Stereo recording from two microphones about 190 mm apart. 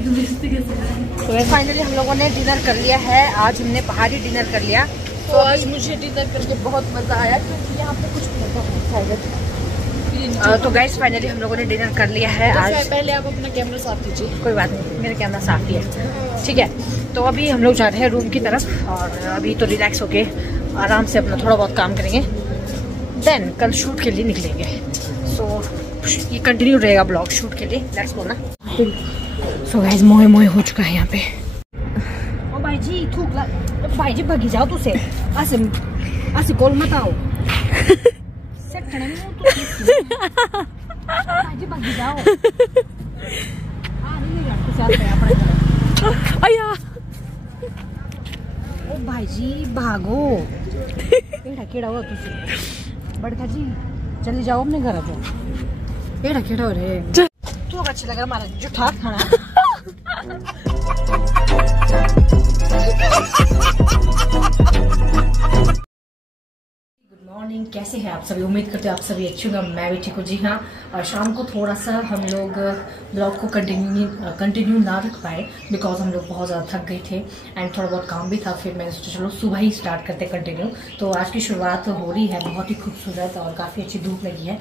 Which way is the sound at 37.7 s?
5° right (ahead or behind).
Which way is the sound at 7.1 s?
20° right (ahead or behind).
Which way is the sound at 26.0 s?
10° right (ahead or behind).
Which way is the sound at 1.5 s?
10° right (ahead or behind).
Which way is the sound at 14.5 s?
10° right (ahead or behind).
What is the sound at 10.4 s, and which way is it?
Speech, 10° right (ahead or behind).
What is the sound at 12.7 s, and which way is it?
Speech, 35° right (ahead or behind).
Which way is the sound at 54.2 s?
5° left (ahead or behind).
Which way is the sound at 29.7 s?
Centre (ahead or behind).